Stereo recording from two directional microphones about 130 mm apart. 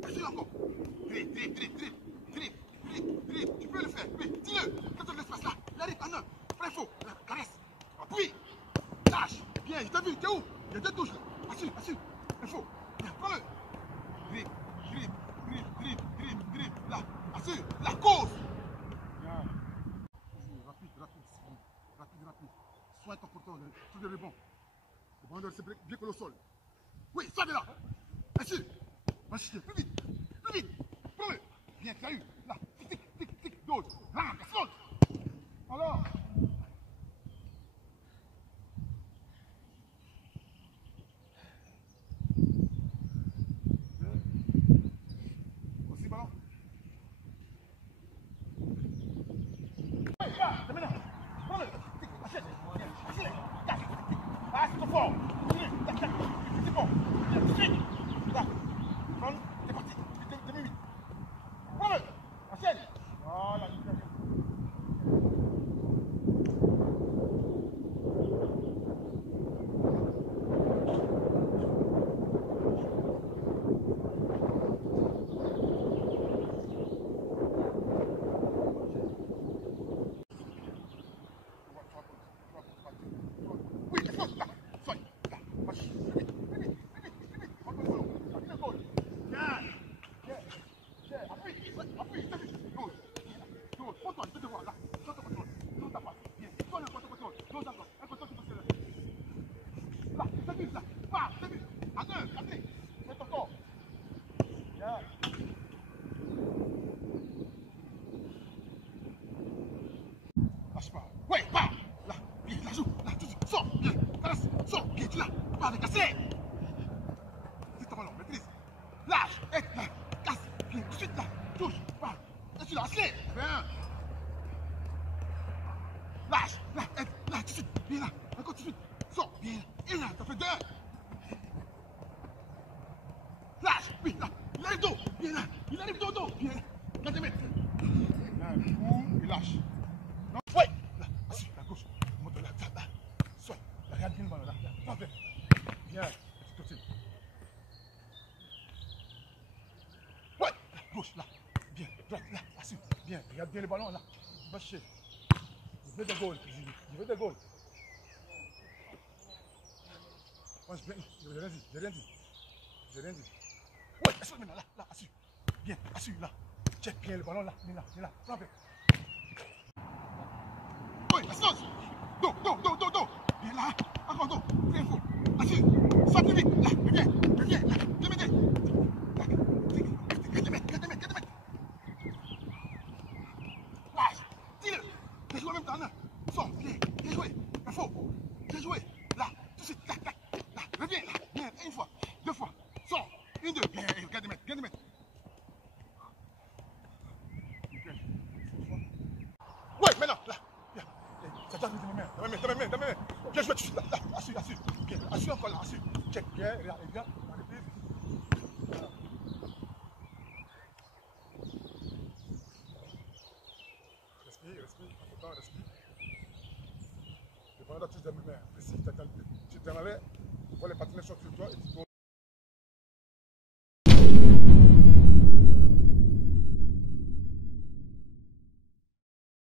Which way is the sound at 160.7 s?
Centre (ahead or behind).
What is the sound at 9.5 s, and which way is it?
Speech, centre (ahead or behind).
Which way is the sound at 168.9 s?
10° right (ahead or behind).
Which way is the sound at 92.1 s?
5° right (ahead or behind).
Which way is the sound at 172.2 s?
Centre (ahead or behind).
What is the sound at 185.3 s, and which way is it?
Speech, 5° right (ahead or behind).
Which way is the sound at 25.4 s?
5° right (ahead or behind).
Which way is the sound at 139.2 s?
Centre (ahead or behind).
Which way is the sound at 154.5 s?
Centre (ahead or behind).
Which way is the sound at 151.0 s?
5° left (ahead or behind).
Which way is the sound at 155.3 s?
10° right (ahead or behind).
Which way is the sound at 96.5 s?
Centre (ahead or behind).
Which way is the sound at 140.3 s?
Centre (ahead or behind).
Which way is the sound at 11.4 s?
Centre (ahead or behind).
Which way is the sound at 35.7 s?
15° right (ahead or behind).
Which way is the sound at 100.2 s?
5° right (ahead or behind).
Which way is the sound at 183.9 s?
5° right (ahead or behind).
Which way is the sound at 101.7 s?
5° right (ahead or behind).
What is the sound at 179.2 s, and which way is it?
Vehicle, 5° right (ahead or behind).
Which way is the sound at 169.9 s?
40° left (ahead or behind).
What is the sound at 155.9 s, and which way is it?
Speech, 5° left (ahead or behind).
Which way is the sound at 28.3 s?
Centre (ahead or behind).